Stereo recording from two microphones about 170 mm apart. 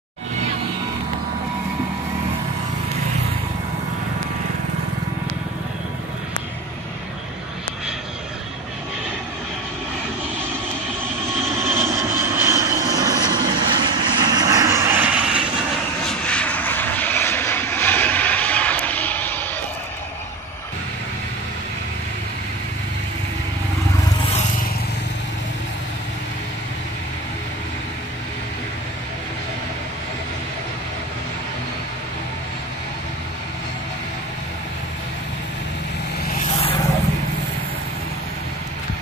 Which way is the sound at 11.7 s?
15° right (ahead or behind).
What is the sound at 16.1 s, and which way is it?
Vehicle, 5° left (ahead or behind).